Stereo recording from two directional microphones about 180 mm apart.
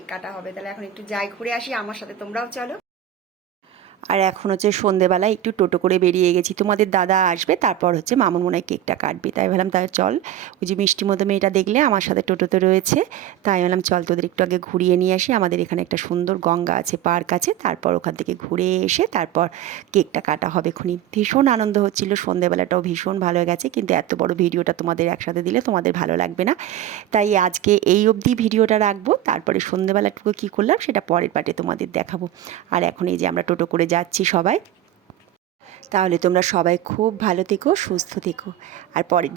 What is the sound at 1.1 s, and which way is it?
A woman's voice, centre (ahead or behind).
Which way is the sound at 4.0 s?
35° right (ahead or behind).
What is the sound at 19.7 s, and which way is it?
A woman's voice, 40° right (ahead or behind).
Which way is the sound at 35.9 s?
40° right (ahead or behind).